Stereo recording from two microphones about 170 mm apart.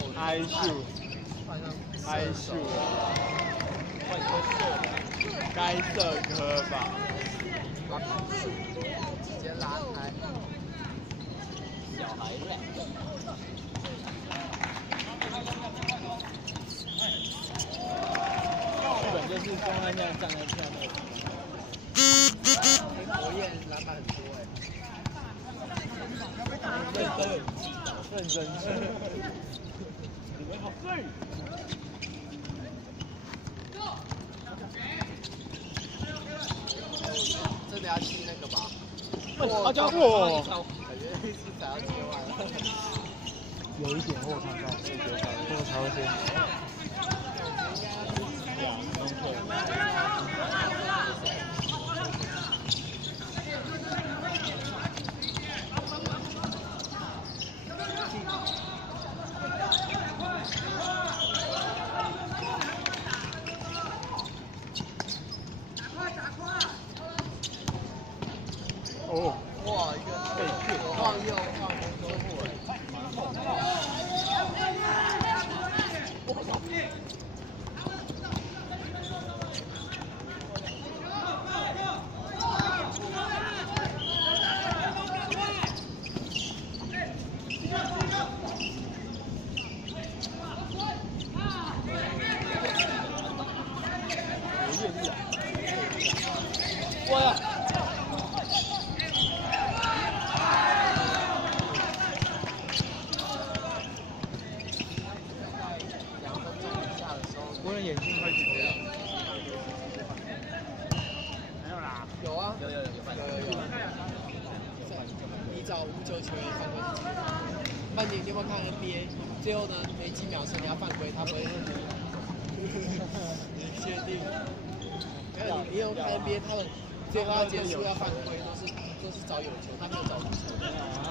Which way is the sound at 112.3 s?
15° right (ahead or behind).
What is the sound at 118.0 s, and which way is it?
Speech, 45° right (ahead or behind).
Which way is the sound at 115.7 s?
50° right (ahead or behind).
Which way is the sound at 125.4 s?
50° right (ahead or behind).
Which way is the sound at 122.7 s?
50° right (ahead or behind).